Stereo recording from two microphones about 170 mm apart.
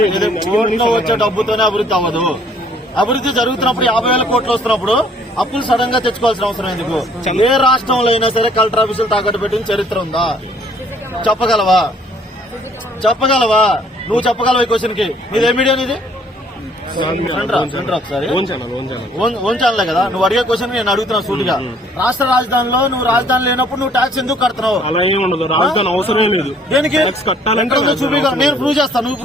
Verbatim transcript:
కోట్లో వచ్చే డబ్బుతోనే అభివృద్ధి అవ్వదు. అభివృద్ధి జరుగుతున్నప్పుడు యాభై వేల కోట్లు వస్తున్నప్పుడు అప్పులు సడన్ గా తెచ్చుకోవాల్సిన అవసరం ఎందుకు? ఏ రాష్ట్రంలో అయినా సరే కలెక్టర్ ఆఫీసులు తాకట్టు పెట్టిన చరిత్ర ఉందా? చెప్పగలవా? చెప్పగలవా? నువ్వు చెప్పగలవా? ఈ క్వశ్చన్ కి నీదే మీడియా నీది ఒకసారి ఓన్ ఛానలే కదా. నువ్వు అడిగే క్వశ్చన్ నేను అడుగుతున్నా సూటిగా. రాష్ట్ర రాజధానిలో నువ్వు రాజధాని లేనప్పుడు నువ్వు ట్యాక్స్ ఎందుకు కడుతున్నావు? అలా ఏమి ఉండదు, రాజధాని అవసరం లేదు. దేనికి చూపి నేను ప్రూవ్ చేస్తాను.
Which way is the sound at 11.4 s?
Centre (ahead or behind).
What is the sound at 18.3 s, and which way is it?
A man's voice, 30° left (ahead or behind).